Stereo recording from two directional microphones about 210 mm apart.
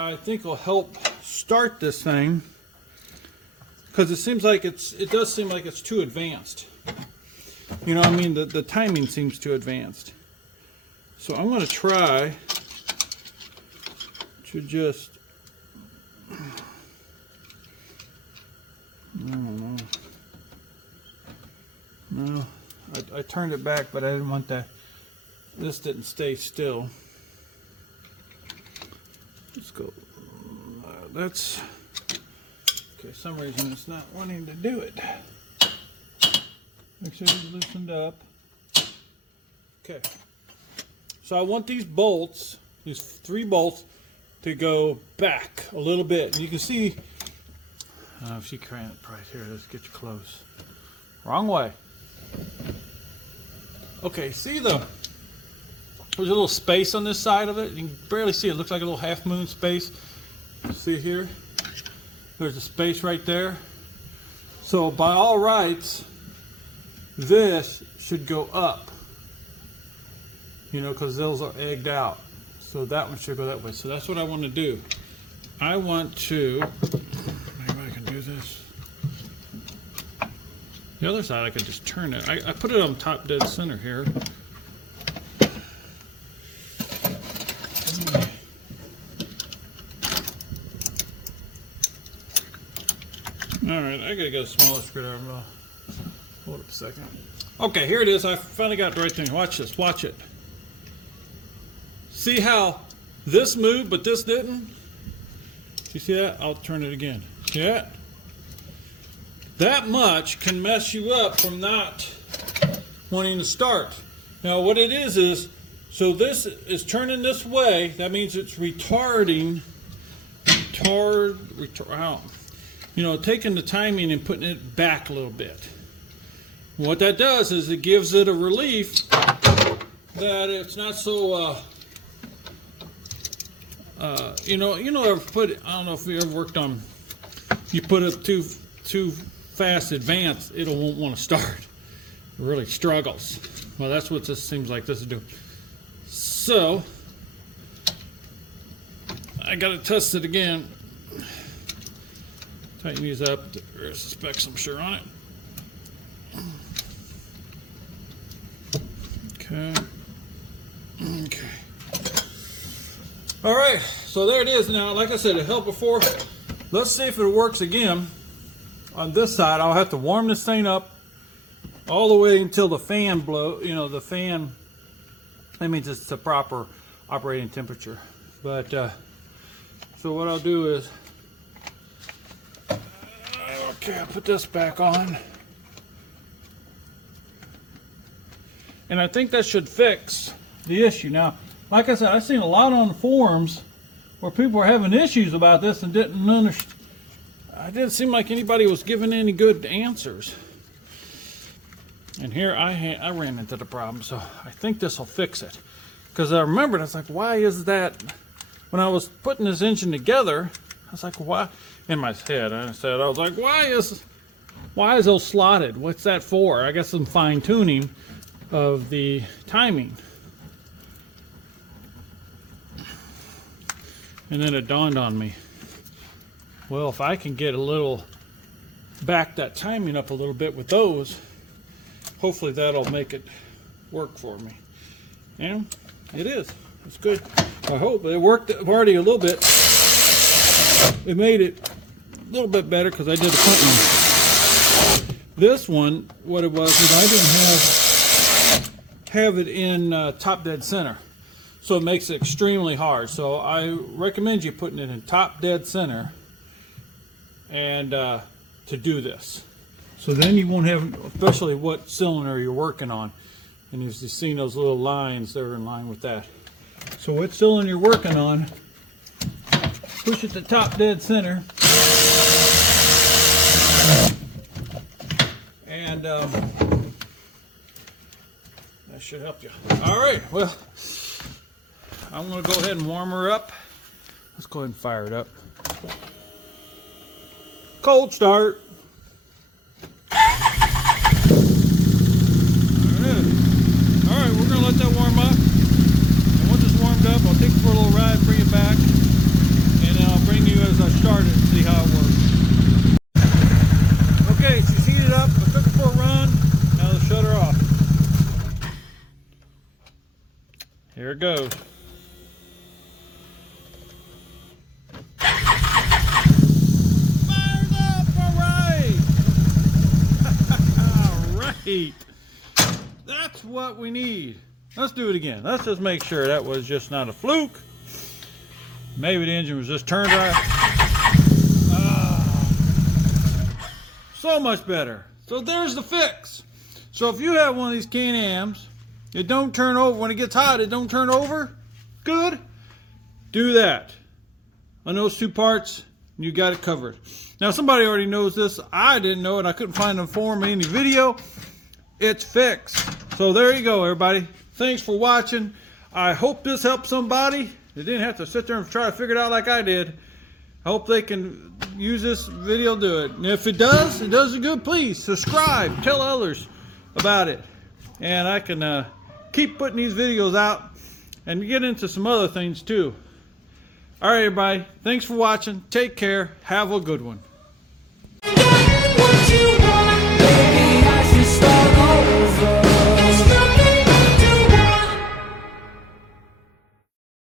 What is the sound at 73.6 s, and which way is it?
Speech, 25° right (ahead or behind).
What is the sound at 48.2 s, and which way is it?
A man's voice, 5° right (ahead or behind).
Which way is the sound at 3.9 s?
45° right (ahead or behind).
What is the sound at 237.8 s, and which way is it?
Speech, 45° right (ahead or behind).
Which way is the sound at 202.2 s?
35° right (ahead or behind).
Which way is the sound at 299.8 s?
Centre (ahead or behind).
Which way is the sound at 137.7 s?
50° right (ahead or behind).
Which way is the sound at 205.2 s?
5° left (ahead or behind).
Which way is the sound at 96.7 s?
15° right (ahead or behind).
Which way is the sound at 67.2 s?
15° right (ahead or behind).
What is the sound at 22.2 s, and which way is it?
Speech, 45° right (ahead or behind).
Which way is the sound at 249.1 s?
40° right (ahead or behind).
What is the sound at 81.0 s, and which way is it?
Speech, 55° right (ahead or behind).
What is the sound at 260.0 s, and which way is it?
Speech, 40° right (ahead or behind).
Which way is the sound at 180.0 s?
15° right (ahead or behind).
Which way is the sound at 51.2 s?
10° right (ahead or behind).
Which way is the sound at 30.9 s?
50° right (ahead or behind).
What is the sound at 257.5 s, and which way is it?
Speech, 25° right (ahead or behind).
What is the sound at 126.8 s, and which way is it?
A man's voice, 45° right (ahead or behind).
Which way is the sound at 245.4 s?
40° right (ahead or behind).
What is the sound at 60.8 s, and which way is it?
Speech, 20° right (ahead or behind).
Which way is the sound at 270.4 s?
50° right (ahead or behind).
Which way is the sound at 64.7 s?
20° right (ahead or behind).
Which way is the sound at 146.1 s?
45° right (ahead or behind).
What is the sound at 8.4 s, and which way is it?
Speech, 40° right (ahead or behind).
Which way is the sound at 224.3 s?
50° right (ahead or behind).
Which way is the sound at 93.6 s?
50° right (ahead or behind).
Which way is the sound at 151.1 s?
45° right (ahead or behind).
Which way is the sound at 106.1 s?
40° right (ahead or behind).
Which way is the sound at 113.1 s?
20° right (ahead or behind).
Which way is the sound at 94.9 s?
15° right (ahead or behind).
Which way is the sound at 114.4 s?
35° right (ahead or behind).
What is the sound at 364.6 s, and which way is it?
A man's voice, 25° right (ahead or behind).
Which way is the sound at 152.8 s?
45° right (ahead or behind).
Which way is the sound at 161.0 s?
40° right (ahead or behind).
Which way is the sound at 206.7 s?
15° right (ahead or behind).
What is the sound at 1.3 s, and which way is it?
Speech, 40° right (ahead or behind).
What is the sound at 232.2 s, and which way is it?
Speech, 40° right (ahead or behind).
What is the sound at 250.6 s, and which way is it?
Speech, 20° right (ahead or behind).